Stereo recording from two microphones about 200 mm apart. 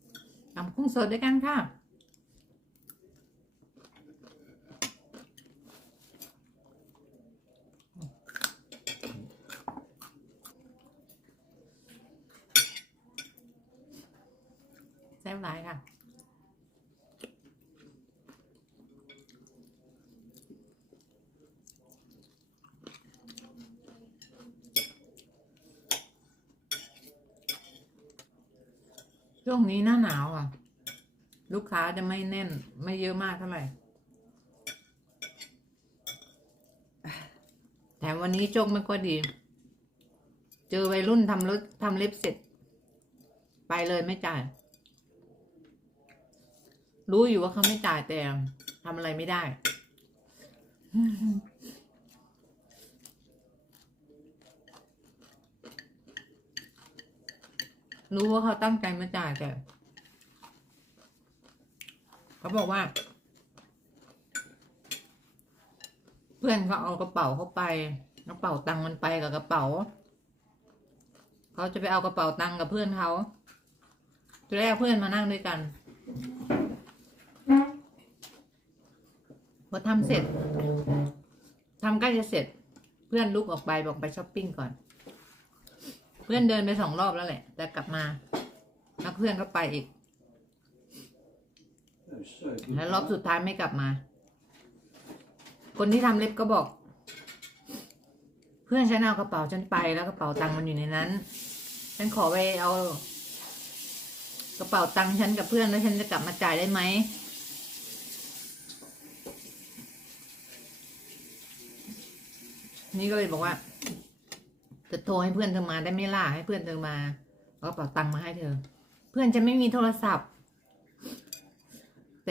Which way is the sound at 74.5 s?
5° right (ahead or behind).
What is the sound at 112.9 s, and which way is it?
Speech, 10° right (ahead or behind).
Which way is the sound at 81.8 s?
5° right (ahead or behind).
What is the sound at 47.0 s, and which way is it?
Speech, 5° right (ahead or behind).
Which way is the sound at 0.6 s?
10° right (ahead or behind).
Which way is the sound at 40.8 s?
5° right (ahead or behind).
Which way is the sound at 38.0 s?
10° right (ahead or behind).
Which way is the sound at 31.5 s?
10° right (ahead or behind).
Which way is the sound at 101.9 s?
10° right (ahead or behind).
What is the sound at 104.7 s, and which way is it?
Speech, 10° right (ahead or behind).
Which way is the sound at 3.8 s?
10° right (ahead or behind).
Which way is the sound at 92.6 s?
5° right (ahead or behind).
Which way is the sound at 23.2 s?
55° left (ahead or behind).